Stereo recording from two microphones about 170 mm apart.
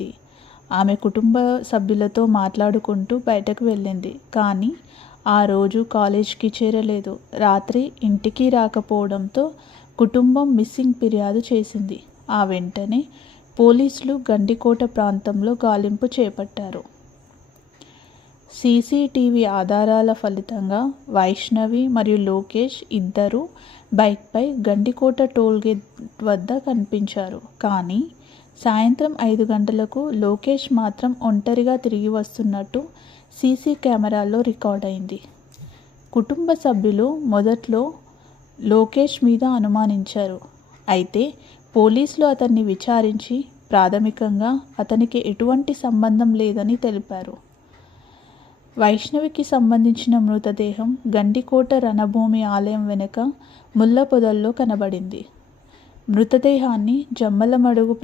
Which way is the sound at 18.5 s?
30° left (ahead or behind).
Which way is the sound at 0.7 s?
35° left (ahead or behind).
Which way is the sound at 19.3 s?
30° left (ahead or behind).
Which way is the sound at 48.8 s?
30° left (ahead or behind).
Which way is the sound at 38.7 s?
30° left (ahead or behind).